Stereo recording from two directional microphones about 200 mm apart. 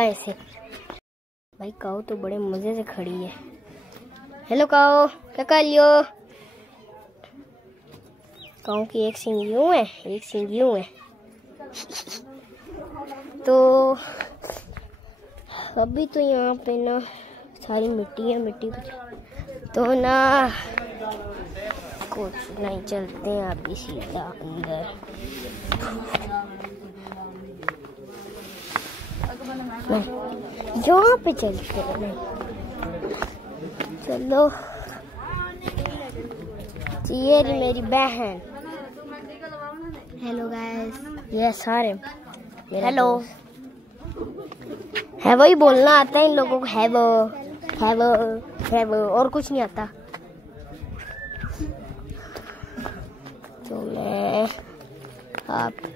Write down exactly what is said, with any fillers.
ऐसे भाई काऊ तो बड़े मजे से खड़ी है। हेलो काऊ, क्या कर लियो? काऊ की एक सींग यूं है, एक सींग यूं है। तो अभी तो यहाँ पे ना सारी मिट्टी है, मिट्टी तो ना कुछ नहीं, चलते हैं अभी सीधा अंदर। यहाँ पे चलते हैं, चलो। ये मेरी बहन। हेलो गाइस, ये सारे हेलो है, वही बोलना आता है इन लोगों को, है वो है वो है वो और कुछ नहीं आता। तो मैं आप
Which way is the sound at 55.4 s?
20° left (ahead or behind).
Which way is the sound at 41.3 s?
15° left (ahead or behind).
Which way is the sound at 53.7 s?
20° left (ahead or behind).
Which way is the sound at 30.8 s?
15° left (ahead or behind).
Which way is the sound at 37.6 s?
15° left (ahead or behind).